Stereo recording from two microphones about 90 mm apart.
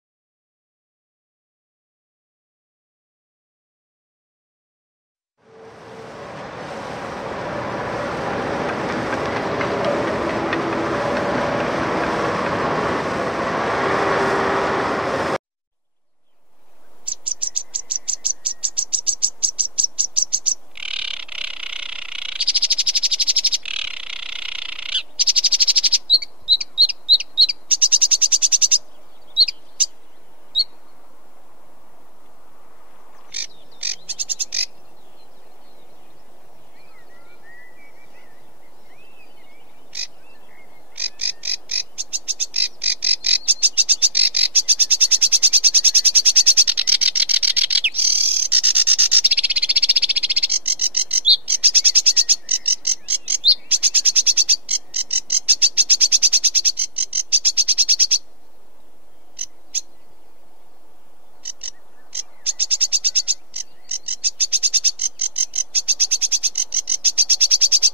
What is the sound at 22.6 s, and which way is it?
Frog, 15° right (ahead or behind).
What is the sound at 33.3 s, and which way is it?
Bird, 15° right (ahead or behind).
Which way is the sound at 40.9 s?
20° right (ahead or behind).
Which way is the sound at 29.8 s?
15° right (ahead or behind).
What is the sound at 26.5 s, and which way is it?
Bird, 15° right (ahead or behind).